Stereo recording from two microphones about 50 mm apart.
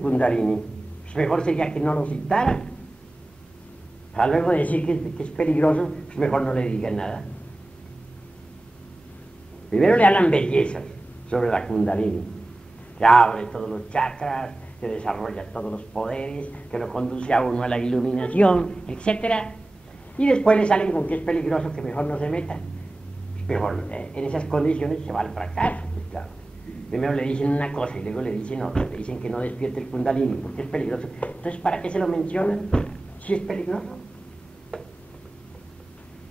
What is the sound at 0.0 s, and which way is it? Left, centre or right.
A man's voice, left.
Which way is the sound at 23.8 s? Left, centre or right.
Left.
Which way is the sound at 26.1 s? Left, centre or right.
Centre.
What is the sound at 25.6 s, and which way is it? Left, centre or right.
A woman's voice, left.